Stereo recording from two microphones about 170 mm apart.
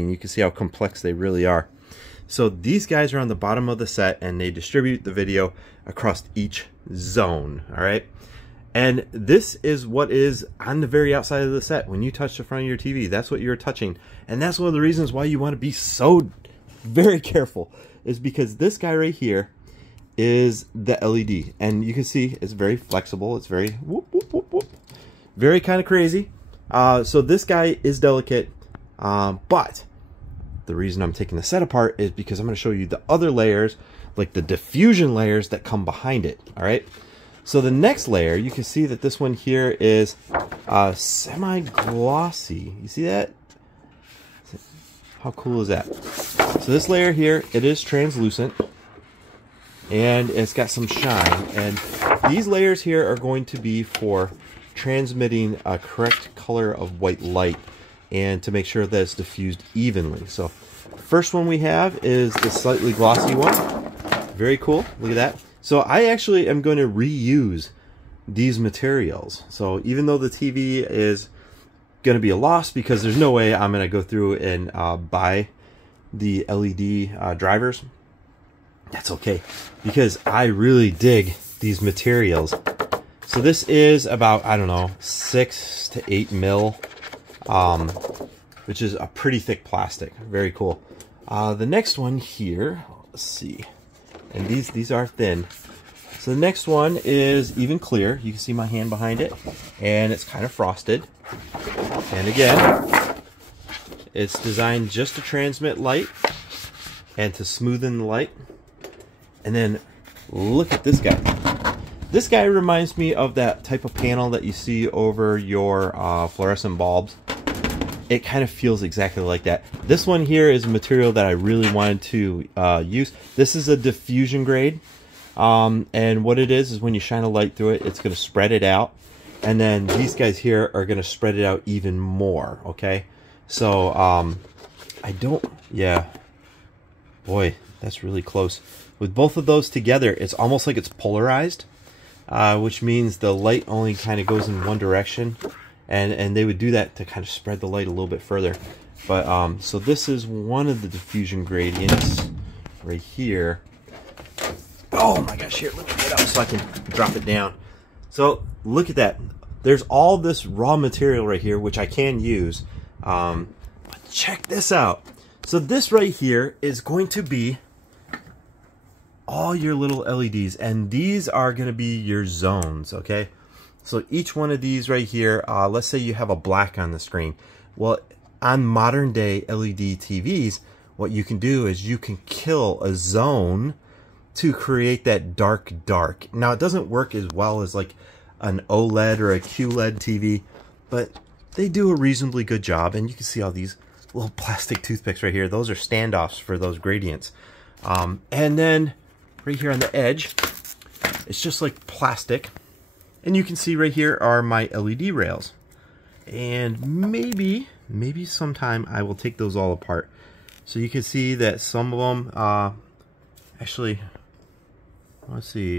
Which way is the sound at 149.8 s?
Centre (ahead or behind).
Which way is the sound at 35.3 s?
30° right (ahead or behind).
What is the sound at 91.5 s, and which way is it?
Speech, centre (ahead or behind).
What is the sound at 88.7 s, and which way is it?
Speech, 5° left (ahead or behind).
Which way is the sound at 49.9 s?
30° right (ahead or behind).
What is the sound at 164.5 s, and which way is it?
Speech, 10° right (ahead or behind).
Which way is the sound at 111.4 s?
25° right (ahead or behind).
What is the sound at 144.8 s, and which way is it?
Speech, centre (ahead or behind).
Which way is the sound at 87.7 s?
35° right (ahead or behind).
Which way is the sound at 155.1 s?
20° right (ahead or behind).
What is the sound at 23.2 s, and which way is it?
Speech, 15° right (ahead or behind).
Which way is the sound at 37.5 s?
30° right (ahead or behind).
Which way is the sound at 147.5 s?
25° right (ahead or behind).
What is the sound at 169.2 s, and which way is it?
Speech, 15° right (ahead or behind).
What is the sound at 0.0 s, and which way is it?
Speech, 5° left (ahead or behind).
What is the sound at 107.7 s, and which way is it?
Speech, 10° right (ahead or behind).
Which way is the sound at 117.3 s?
35° right (ahead or behind).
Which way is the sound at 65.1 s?
30° right (ahead or behind).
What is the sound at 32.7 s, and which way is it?
Speech, 20° right (ahead or behind).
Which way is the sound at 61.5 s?
20° right (ahead or behind).